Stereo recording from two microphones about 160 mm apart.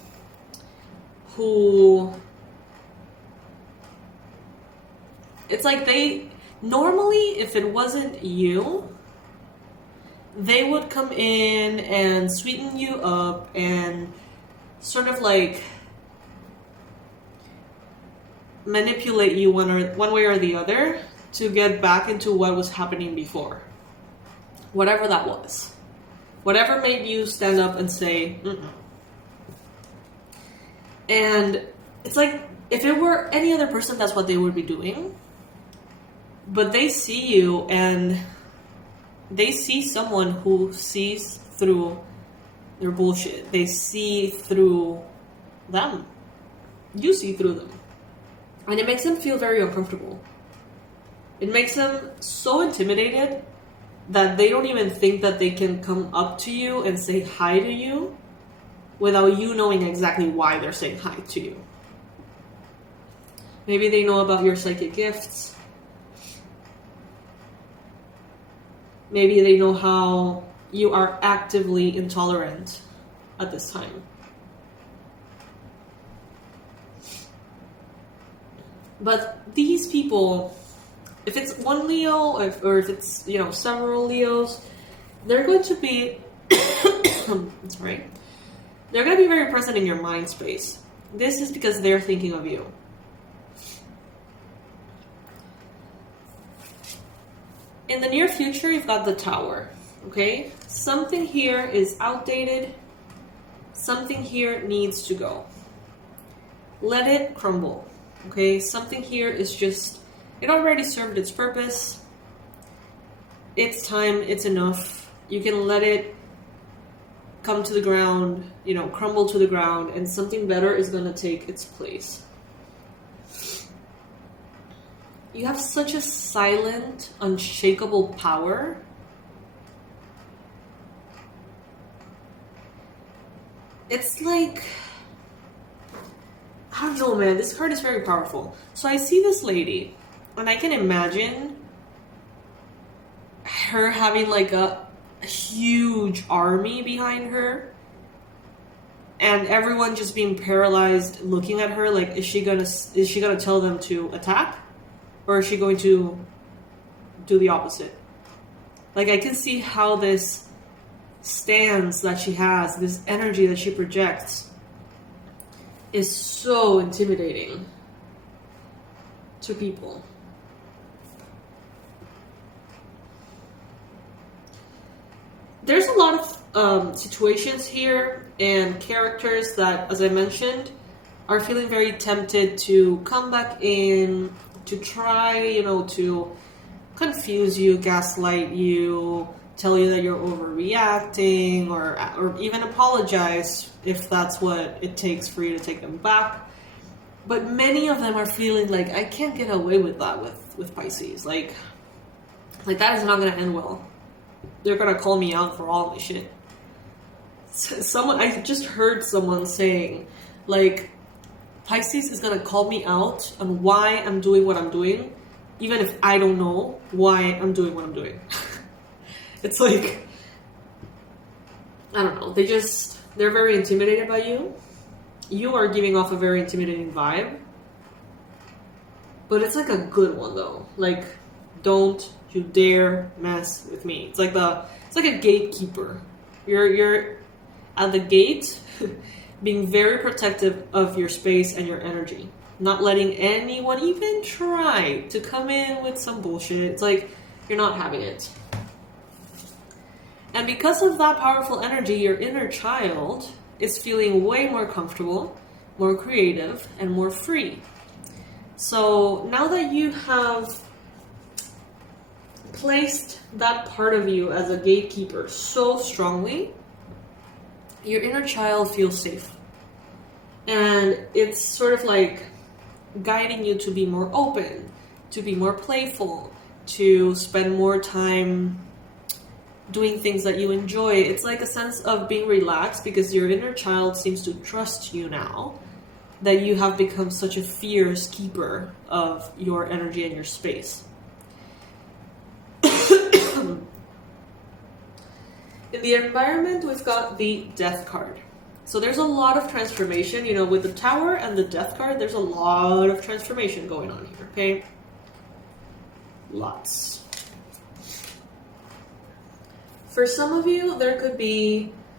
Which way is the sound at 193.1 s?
40° right (ahead or behind).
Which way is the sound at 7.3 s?
35° right (ahead or behind).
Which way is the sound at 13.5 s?
35° right (ahead or behind).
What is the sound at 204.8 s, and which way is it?
Speech, 40° right (ahead or behind).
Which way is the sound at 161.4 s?
35° right (ahead or behind).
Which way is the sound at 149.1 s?
35° right (ahead or behind).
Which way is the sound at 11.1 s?
45° right (ahead or behind).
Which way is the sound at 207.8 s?
35° right (ahead or behind).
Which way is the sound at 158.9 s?
35° right (ahead or behind).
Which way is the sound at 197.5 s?
40° right (ahead or behind).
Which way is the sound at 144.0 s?
40° right (ahead or behind).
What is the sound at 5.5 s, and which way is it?
Speech, 35° right (ahead or behind).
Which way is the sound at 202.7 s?
35° right (ahead or behind).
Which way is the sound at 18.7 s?
40° right (ahead or behind).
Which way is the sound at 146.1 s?
35° right (ahead or behind).